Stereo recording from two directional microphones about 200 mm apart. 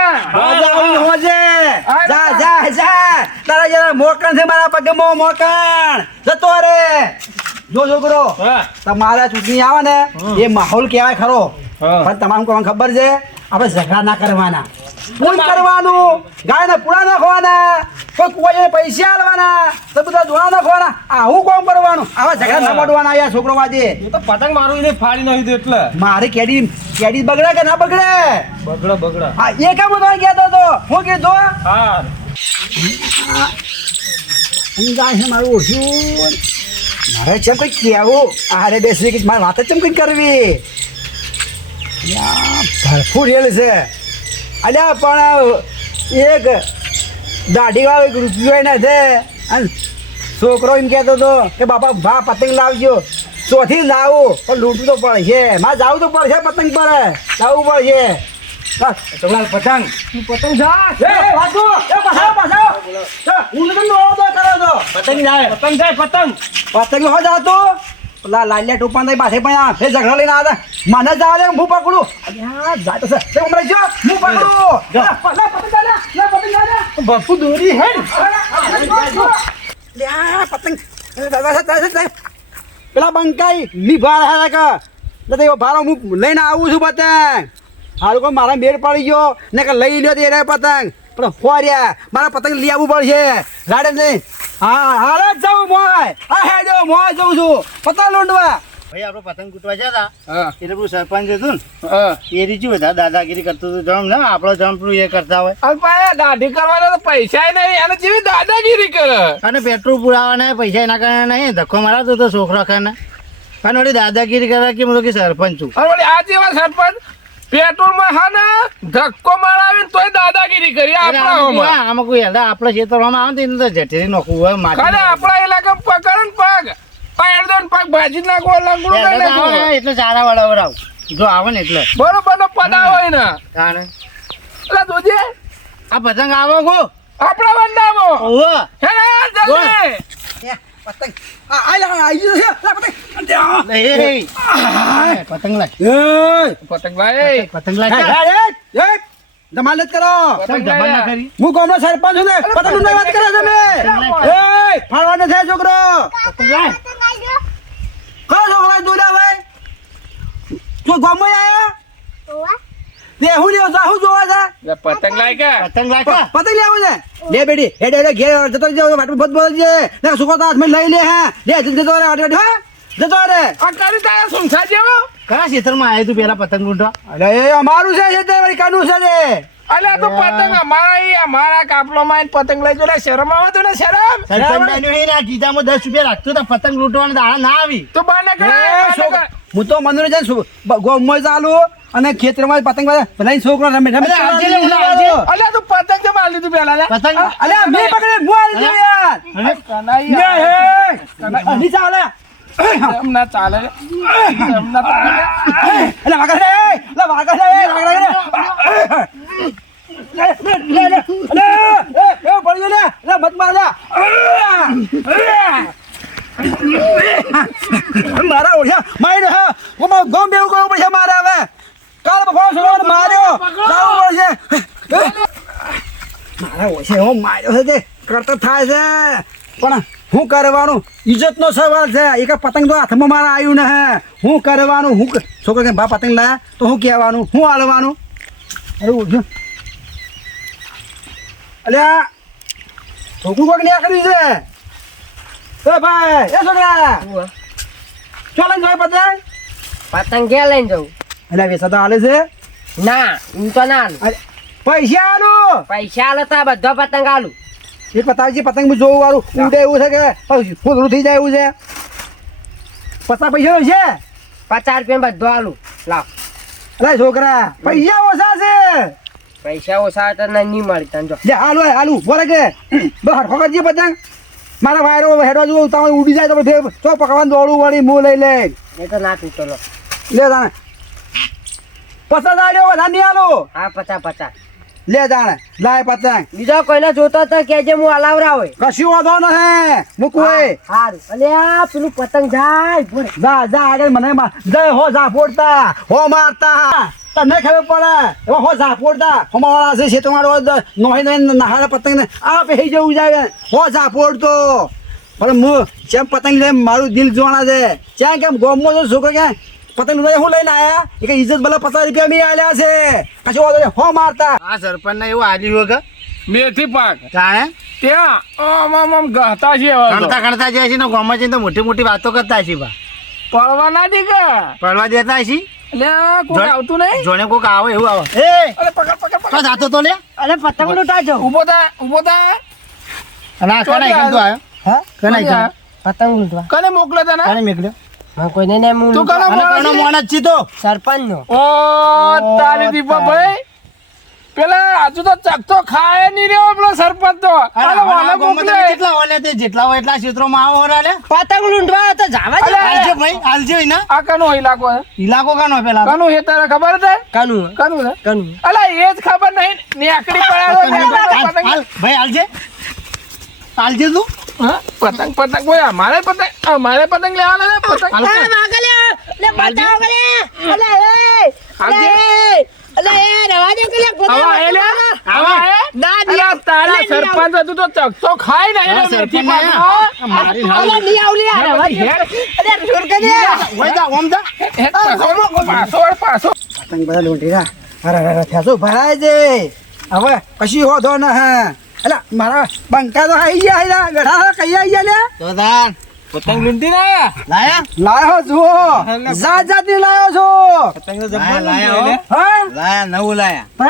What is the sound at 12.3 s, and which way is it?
A man's voice, 15° left (ahead or behind).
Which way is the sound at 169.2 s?
15° left (ahead or behind).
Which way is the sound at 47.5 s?
25° left (ahead or behind).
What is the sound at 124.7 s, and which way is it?
Speech, 20° left (ahead or behind).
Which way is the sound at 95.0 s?
25° left (ahead or behind).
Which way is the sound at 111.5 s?
35° left (ahead or behind).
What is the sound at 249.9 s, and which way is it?
Speech, 15° left (ahead or behind).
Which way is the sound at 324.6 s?
10° left (ahead or behind).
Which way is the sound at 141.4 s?
30° left (ahead or behind).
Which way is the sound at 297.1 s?
30° left (ahead or behind).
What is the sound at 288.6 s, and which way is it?
A man's voice, 30° left (ahead or behind).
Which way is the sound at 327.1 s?
15° left (ahead or behind).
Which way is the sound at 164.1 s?
15° left (ahead or behind).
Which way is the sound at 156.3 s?
30° left (ahead or behind).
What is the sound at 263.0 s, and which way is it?
A man's voice, 30° left (ahead or behind).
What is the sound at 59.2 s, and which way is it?
Speech, 35° left (ahead or behind).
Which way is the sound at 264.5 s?
10° left (ahead or behind).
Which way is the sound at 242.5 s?
10° left (ahead or behind).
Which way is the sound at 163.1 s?
20° left (ahead or behind).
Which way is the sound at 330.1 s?
20° left (ahead or behind).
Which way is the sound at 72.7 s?
15° left (ahead or behind).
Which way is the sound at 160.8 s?
15° left (ahead or behind).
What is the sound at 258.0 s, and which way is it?
Speech, 25° left (ahead or behind).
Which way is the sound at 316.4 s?
30° left (ahead or behind).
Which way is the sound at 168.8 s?
30° left (ahead or behind).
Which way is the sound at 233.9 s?
30° left (ahead or behind).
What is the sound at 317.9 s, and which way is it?
Speech, 35° left (ahead or behind).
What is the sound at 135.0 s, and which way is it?
Speech, 20° left (ahead or behind).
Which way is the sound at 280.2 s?
25° left (ahead or behind).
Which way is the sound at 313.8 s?
15° left (ahead or behind).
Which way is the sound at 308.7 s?
20° left (ahead or behind).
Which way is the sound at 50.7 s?
20° left (ahead or behind).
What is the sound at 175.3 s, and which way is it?
Speech, 30° left (ahead or behind).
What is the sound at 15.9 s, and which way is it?
A man's voice, 15° left (ahead or behind).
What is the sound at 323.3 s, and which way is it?
Speech, 35° left (ahead or behind).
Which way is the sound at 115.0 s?
25° left (ahead or behind).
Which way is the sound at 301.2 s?
25° left (ahead or behind).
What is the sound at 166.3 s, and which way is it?
A man's voice, 15° left (ahead or behind).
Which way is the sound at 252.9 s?
20° left (ahead or behind).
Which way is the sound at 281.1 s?
45° left (ahead or behind).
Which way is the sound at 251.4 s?
30° left (ahead or behind).